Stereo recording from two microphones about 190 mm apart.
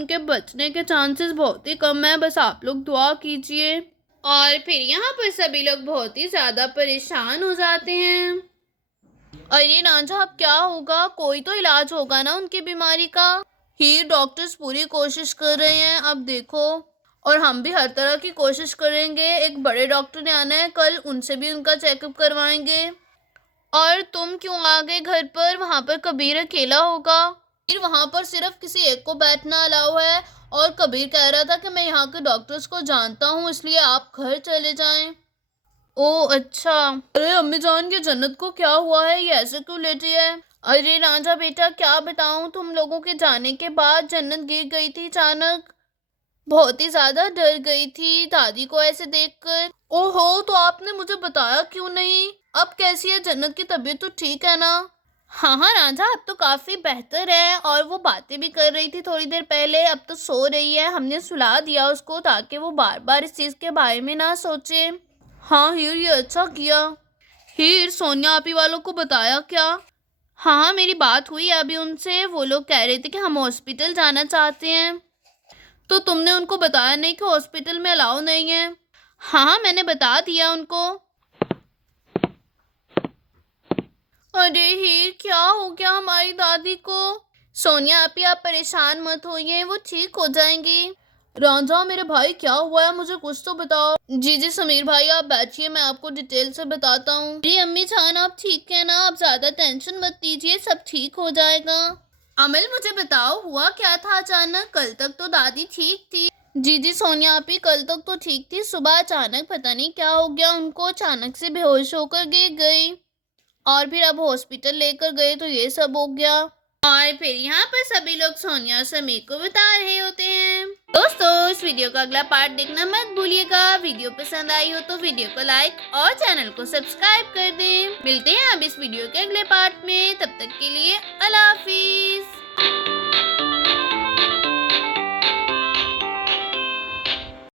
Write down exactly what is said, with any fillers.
उनके बचने के चांसेस बहुत ही कम है, बस आप लोग दुआ कीजिए। और फिर यहाँ पर सभी लोग बहुत ही ज़्यादा परेशान हो जाते हैं। अरे नांजा अब क्या होगा, कोई तो इलाज होगा ना उनकी बीमारी का। ही डॉक्टर्स पूरी कोशिश कर रहे हैं, अब देखो, और हम भी हर तरह की कोशिश करेंगे। एक बड़े डॉक्टर ने आना है कल, उनसे भी उनका चेकअप करवाएंगे। और तुम क्यों आ गए घर पर? वहाँ पर कबीर अकेला होगा। फिर वहाँ पर सिर्फ किसी एक को बैठना अलाउ है, और कबीर कह रहा था कि मैं यहाँ के डॉक्टर्स को जानता हूँ, इसलिए आप घर चले जाएं। ओह अच्छा। अरे अम्मी जान के जन्नत को क्या हुआ है, ये ऐसे क्यों लेटी है? अरे रांझा बेटा क्या बताऊँ, तुम लोगों के जाने के बाद जन्नत गिर गई थी अचानक, बहुत ही ज़्यादा डर गई थी दादी को ऐसे देखकर। ओहो, तो आपने मुझे बताया क्यों नहीं? अब कैसी है जन्नत की तबीयत, तो ठीक है ना? हाँ हाँ रांझा, अब तो काफ़ी बेहतर है, और वो बातें भी कर रही थी थोड़ी देर पहले, अब तो सो रही है। हमने सुला दिया उसको ताकि वो बार बार इस चीज़ के बारे में ना सोचे। हाँ हीर, ये अच्छा किया। हीर, सोनिया आपी वालों को बताया क्या? हाँ हाँ मेरी बात हुई अभी उनसे, वो लोग कह रहे थे कि हम हॉस्पिटल जाना चाहते हैं। तो तुमने उनको बताया नहीं कि हॉस्पिटल में अलाउ नहीं है? हाँ हाँ मैंने बता दिया उनको। अरे हीर, क्या हो गया हमारी दादी को? सोनिया आपी आप परेशान मत होइए, वो ठीक हो जाएंगी। रांझा मेरे भाई क्या हुआ है, मुझे कुछ तो बताओ। जी जी समीर भाई आप बैठिए, मैं आपको डिटेल से बताता हूँ। अरे अम्मी जान आप ठीक है ना? आप ज़्यादा टेंशन मत लीजिए, सब ठीक हो जाएगा। अमल मुझे बताओ हुआ क्या था अचानक? कल तक तो दादी ठीक थी। जी जी सोनिया आपी कल तक तो ठीक थी, सुबह अचानक पता नहीं क्या हो गया उनको, अचानक से बेहोश होकर गिर गई, और फिर अब हॉस्पिटल लेकर गए तो ये सब हो गया। और फिर यहाँ पर सभी लोग सोनिया और समीर को बता रहे होते हैं। दोस्तों इस वीडियो का अगला पार्ट देखना मत भूलिएगा। वीडियो पसंद आई हो तो वीडियो को लाइक और चैनल को सब्सक्राइब कर दें। मिलते हैं अब इस वीडियो के अगले पार्ट में, तब तक के लिए अल्लाह हाफिज।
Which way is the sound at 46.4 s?
15° right (ahead or behind).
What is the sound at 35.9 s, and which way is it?
A woman's voice, 5° right (ahead or behind).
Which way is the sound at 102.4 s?
10° right (ahead or behind).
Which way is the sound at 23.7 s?
5° right (ahead or behind).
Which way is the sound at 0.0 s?
5° right (ahead or behind).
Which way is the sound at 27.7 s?
20° right (ahead or behind).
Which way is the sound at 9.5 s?
10° right (ahead or behind).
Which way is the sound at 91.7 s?
20° right (ahead or behind).